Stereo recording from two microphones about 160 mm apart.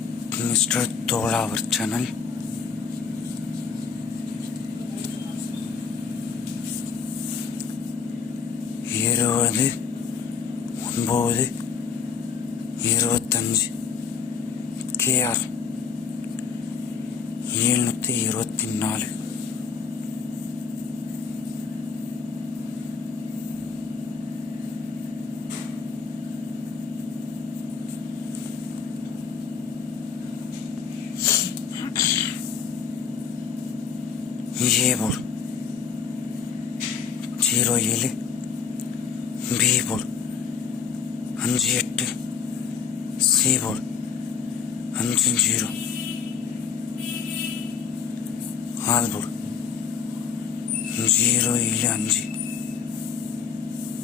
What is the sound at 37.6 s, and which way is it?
Speech, 5° left (ahead or behind).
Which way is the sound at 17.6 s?
15° left (ahead or behind).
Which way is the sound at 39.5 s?
Centre (ahead or behind).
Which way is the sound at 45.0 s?
Centre (ahead or behind).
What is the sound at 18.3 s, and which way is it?
Music, 15° left (ahead or behind).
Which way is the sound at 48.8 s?
15° left (ahead or behind).